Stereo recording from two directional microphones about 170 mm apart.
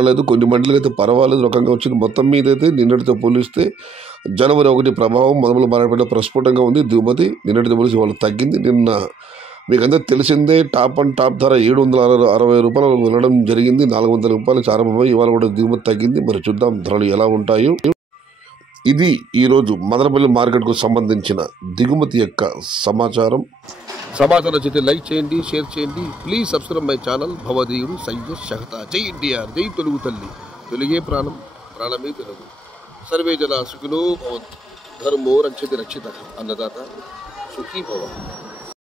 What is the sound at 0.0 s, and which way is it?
Speech, 30° right (ahead or behind).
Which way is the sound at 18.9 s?
25° right (ahead or behind).